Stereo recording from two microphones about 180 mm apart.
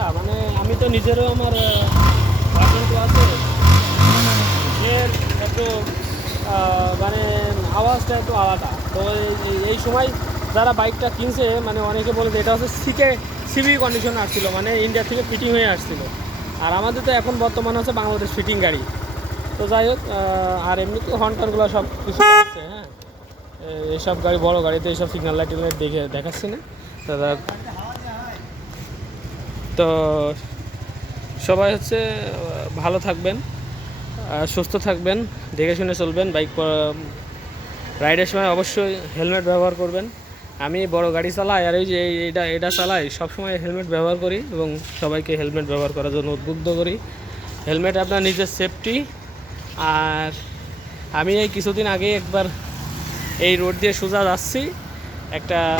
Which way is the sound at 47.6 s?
5° right (ahead or behind).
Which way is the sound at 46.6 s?
20° left (ahead or behind).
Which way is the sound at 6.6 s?
25° right (ahead or behind).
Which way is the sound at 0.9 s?
40° right (ahead or behind).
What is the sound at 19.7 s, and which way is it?
Speech, 30° right (ahead or behind).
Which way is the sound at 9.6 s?
25° right (ahead or behind).